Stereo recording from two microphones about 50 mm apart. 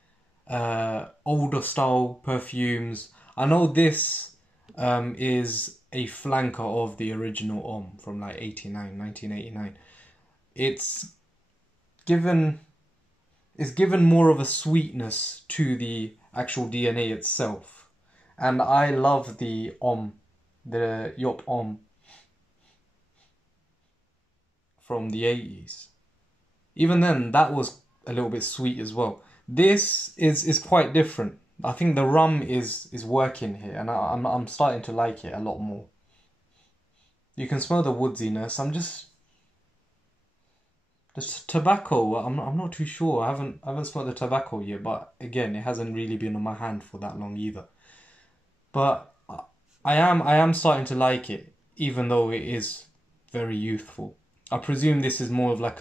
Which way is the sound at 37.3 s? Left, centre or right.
Left.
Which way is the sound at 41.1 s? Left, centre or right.
Left.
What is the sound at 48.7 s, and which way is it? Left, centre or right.
Speech, left.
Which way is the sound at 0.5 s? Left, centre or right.
Left.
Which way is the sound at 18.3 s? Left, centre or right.
Centre.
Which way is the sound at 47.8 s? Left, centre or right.
Left.